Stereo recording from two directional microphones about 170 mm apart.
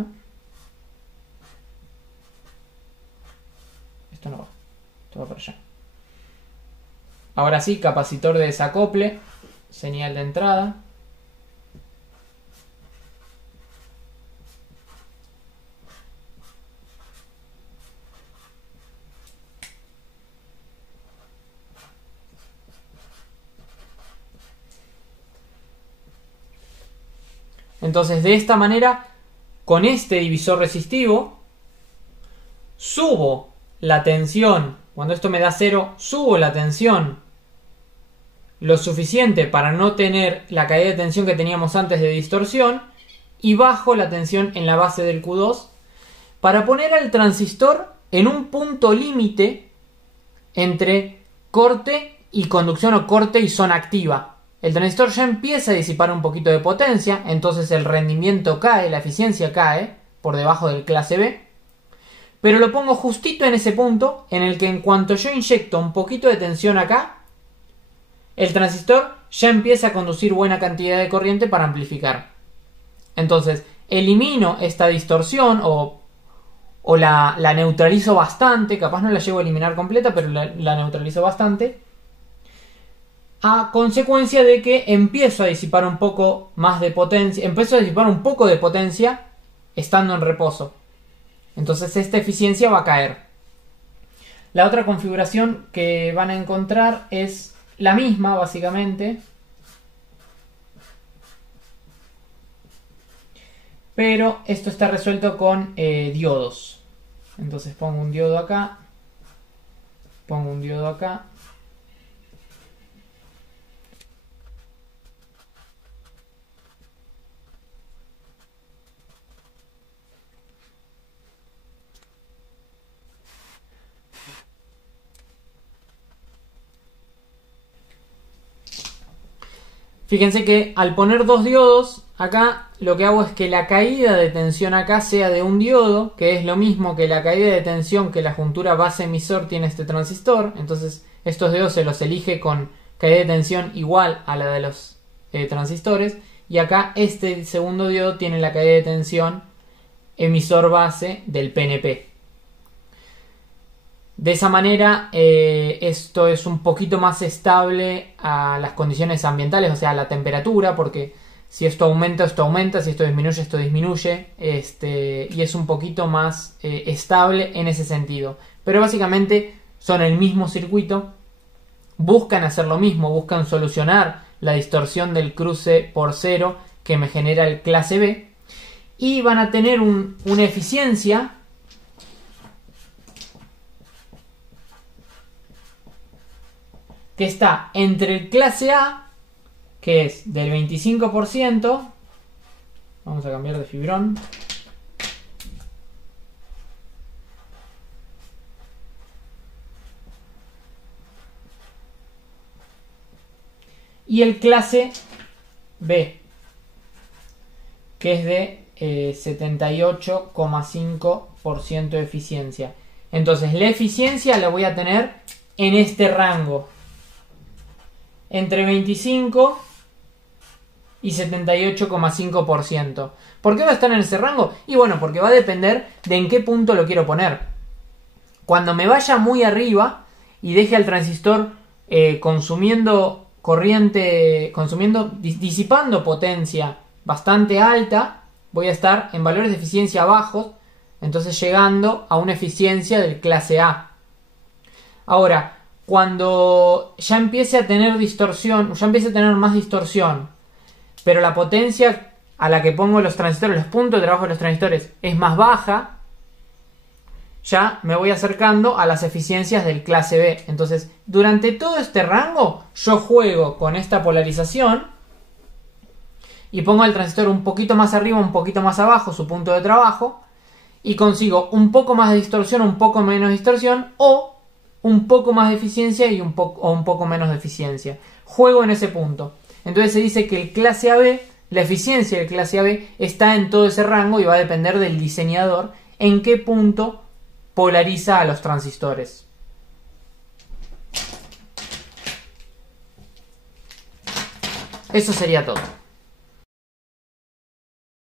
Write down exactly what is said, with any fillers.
Esto no va. Esto va para allá. Ahora sí, capacitor de desacople. Señal de entrada. Entonces, de esta manera, con este divisor resistivo, subo la tensión. Cuando esto me da cero, subo la tensión lo suficiente para no tener la caída de tensión que teníamos antes de distorsión, y bajo la tensión en la base del Q dos para poner al transistor en un punto límite entre corte y conducción, o corte y zona activa. El transistor ya empieza a disipar un poquito de potencia, entonces el rendimiento cae, la eficiencia cae por debajo del clase B, pero lo pongo justito en ese punto en el que en cuanto yo inyecto un poquito de tensión acá, el transistor ya empieza a conducir buena cantidad de corriente para amplificar. Entonces elimino esta distorsión o, o la, la neutralizo bastante, capaz no la llevo a eliminar completa, pero la, la neutralizo bastante, a consecuencia de que empiezo a disipar un poco más de potencia, empiezo a disipar un poco de potencia estando en reposo. Entonces esta eficiencia va a caer. La otra configuración que van a encontrar es la misma, básicamente, pero esto está resuelto con eh, diodos. Entonces pongo un diodo acá, pongo un diodo acá. Fíjense que al poner dos diodos acá, lo que hago es que la caída de tensión acá sea de un diodo, que es lo mismo que la caída de tensión que la juntura base-emisor tiene este transistor. Entonces estos diodos se los elige con caída de tensión igual a la de los eh, transistores. Y acá este segundo diodo tiene la caída de tensión emisor-base del P N P. De esa manera eh, esto es un poquito más estable a las condiciones ambientales, o sea, a la temperatura, porque si esto aumenta, esto aumenta, si esto disminuye, esto disminuye, este, y es un poquito más eh, estable en ese sentido. Pero básicamente son el mismo circuito, buscan hacer lo mismo, buscan solucionar la distorsión del cruce por cero que me genera el clase B, y van a tener un, una eficiencia que está entre el clase A, que es del veinticinco por ciento, vamos a cambiar de fibrón, y el clase B, que es de eh, setenta y ocho coma cinco por ciento de eficiencia. Entonces la eficiencia la voy a tener en este rango, entre veinticinco y setenta y ocho coma cinco por ciento. ¿Por qué va a estar en ese rango? Y bueno, porque va a depender de en qué punto lo quiero poner. Cuando me vaya muy arriba y deje al transistor eh, consumiendo corriente, consumiendo, disipando potencia bastante alta, voy a estar en valores de eficiencia bajos, entonces llegando a una eficiencia del clase A. Ahora, cuando ya empiece a tener distorsión, ya empiece a tener más distorsión, pero la potencia a la que pongo los transistores, los puntos de trabajo de los transistores, es más baja, ya me voy acercando a las eficiencias del clase B. Entonces, durante todo este rango, yo juego con esta polarización y pongo al transistor un poquito más arriba, un poquito más abajo, su punto de trabajo, y consigo un poco más de distorsión, un poco menos distorsión, o un poco más de eficiencia y un poco, o un poco menos de eficiencia. Juego en ese punto. Entonces se dice que el clase A B, la eficiencia del clase A B está en todo ese rango y va a depender del diseñador en qué punto polariza a los transistores. Eso sería todo.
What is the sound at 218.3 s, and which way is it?
Speech, 40° right (ahead or behind).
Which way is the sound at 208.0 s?
40° right (ahead or behind).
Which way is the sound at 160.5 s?
30° right (ahead or behind).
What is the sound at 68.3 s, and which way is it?
Speech, 35° right (ahead or behind).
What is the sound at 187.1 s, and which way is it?
A woman's voice, 40° right (ahead or behind).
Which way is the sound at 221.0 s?
40° right (ahead or behind).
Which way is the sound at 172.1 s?
25° right (ahead or behind).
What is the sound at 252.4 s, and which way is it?
Speech, 15° right (ahead or behind).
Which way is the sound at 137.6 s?
30° right (ahead or behind).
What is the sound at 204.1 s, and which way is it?
Speech, 40° right (ahead or behind).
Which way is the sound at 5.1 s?
40° right (ahead or behind).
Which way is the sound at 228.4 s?
20° right (ahead or behind).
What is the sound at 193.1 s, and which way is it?
Speech, 35° right (ahead or behind).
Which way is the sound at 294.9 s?
20° right (ahead or behind).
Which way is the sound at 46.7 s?
30° right (ahead or behind).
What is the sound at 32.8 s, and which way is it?
Speech, 40° right (ahead or behind).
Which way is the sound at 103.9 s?
45° right (ahead or behind).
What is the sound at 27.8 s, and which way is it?
Speech, 30° right (ahead or behind).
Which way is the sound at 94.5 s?
45° right (ahead or behind).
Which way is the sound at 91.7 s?
30° right (ahead or behind).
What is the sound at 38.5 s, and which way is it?
Speech, 40° right (ahead or behind).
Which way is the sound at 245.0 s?
25° right (ahead or behind).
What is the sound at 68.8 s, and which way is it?
Speech, 35° right (ahead or behind).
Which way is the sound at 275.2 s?
30° right (ahead or behind).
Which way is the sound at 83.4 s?
35° right (ahead or behind).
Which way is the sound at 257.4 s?
15° right (ahead or behind).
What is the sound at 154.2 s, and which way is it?
Speech, 30° right (ahead or behind).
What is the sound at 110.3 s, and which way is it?
Speech, 50° right (ahead or behind).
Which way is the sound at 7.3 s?
35° right (ahead or behind).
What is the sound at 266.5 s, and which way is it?
Speech, 25° right (ahead or behind).